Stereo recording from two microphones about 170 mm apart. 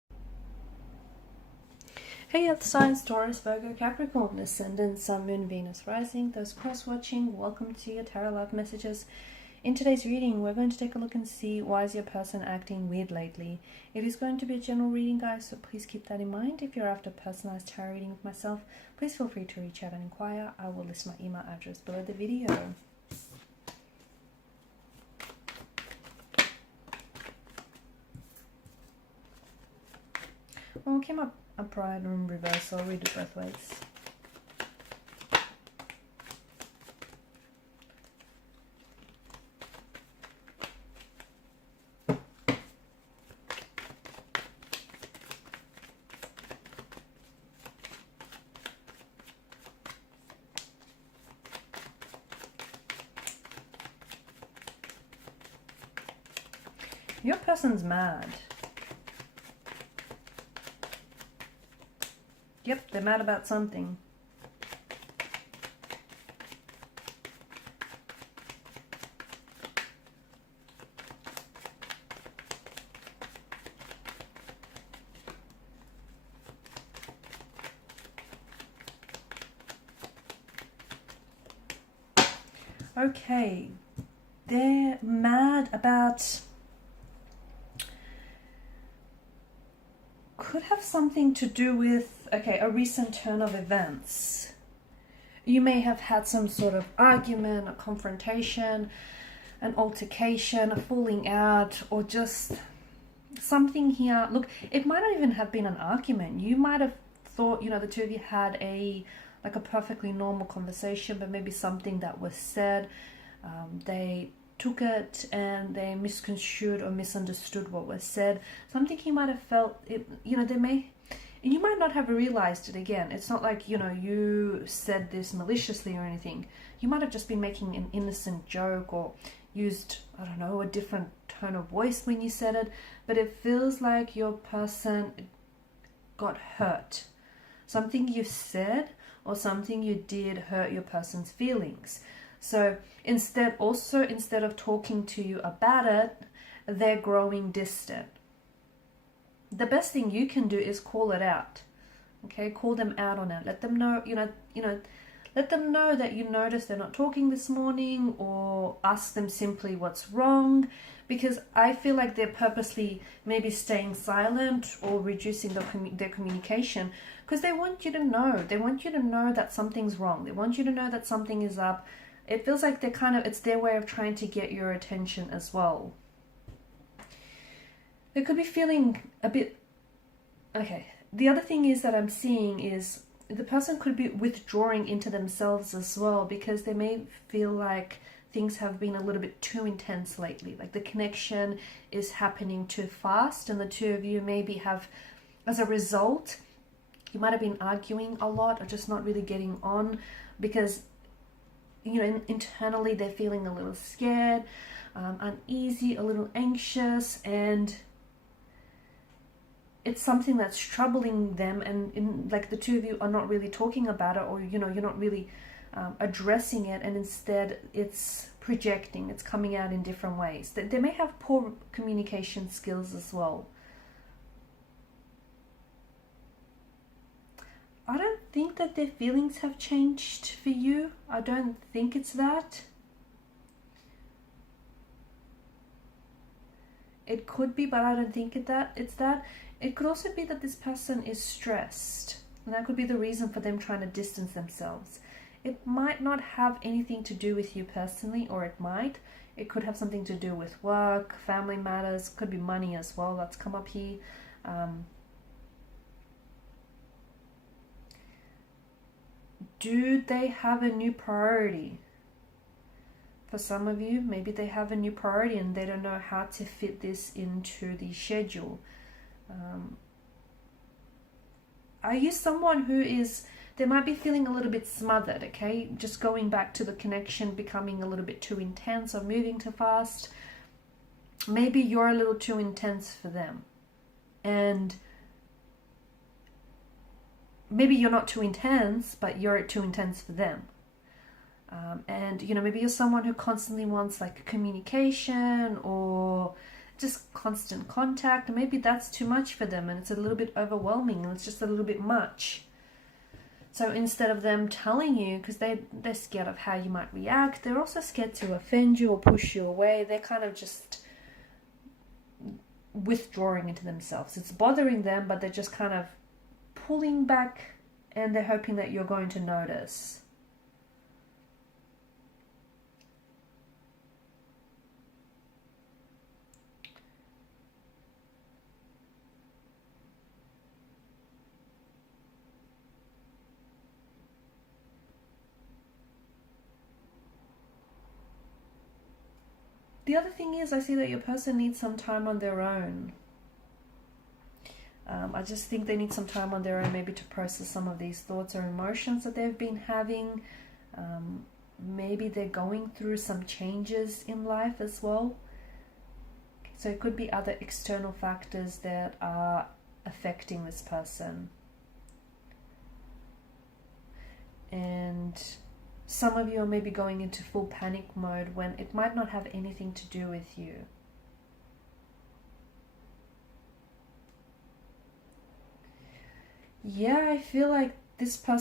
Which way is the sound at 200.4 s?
55° right (ahead or behind).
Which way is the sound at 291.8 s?
55° right (ahead or behind).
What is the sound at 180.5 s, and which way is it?
A woman's voice, 50° right (ahead or behind).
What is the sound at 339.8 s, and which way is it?
Speech, 55° right (ahead or behind).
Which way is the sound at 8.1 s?
50° right (ahead or behind).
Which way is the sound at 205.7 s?
55° right (ahead or behind).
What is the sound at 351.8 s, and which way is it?
Speech, 55° right (ahead or behind).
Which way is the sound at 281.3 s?
50° right (ahead or behind).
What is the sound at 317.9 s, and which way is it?
A woman's voice, 55° right (ahead or behind).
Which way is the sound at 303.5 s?
50° right (ahead or behind).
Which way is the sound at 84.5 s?
45° right (ahead or behind).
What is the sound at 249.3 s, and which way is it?
Speech, 55° right (ahead or behind).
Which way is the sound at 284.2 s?
50° right (ahead or behind).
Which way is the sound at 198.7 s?
55° right (ahead or behind).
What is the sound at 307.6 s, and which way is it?
A woman's voice, 50° right (ahead or behind).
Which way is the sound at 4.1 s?
60° right (ahead or behind).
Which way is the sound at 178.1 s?
55° right (ahead or behind).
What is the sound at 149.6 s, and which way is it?
Speech, 55° right (ahead or behind).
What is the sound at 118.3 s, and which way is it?
Speech, 55° right (ahead or behind).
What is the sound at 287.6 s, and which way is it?
Speech, 50° right (ahead or behind).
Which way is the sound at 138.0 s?
50° right (ahead or behind).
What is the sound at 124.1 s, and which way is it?
Speech, 50° right (ahead or behind).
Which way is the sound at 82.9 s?
50° right (ahead or behind).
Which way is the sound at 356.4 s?
55° right (ahead or behind).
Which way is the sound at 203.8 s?
55° right (ahead or behind).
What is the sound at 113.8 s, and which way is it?
A woman's voice, 50° right (ahead or behind).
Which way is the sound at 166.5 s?
45° right (ahead or behind).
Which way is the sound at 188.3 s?
55° right (ahead or behind).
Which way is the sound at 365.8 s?
55° right (ahead or behind).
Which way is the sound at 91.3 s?
50° right (ahead or behind).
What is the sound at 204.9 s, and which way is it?
Speech, 50° right (ahead or behind).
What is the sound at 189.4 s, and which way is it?
Speech, 50° right (ahead or behind).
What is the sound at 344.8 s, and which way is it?
Speech, 45° right (ahead or behind).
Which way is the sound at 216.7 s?
55° right (ahead or behind).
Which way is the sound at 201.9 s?
50° right (ahead or behind).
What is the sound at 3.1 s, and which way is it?
Speech, 30° right (ahead or behind).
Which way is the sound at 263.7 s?
50° right (ahead or behind).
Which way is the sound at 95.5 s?
50° right (ahead or behind).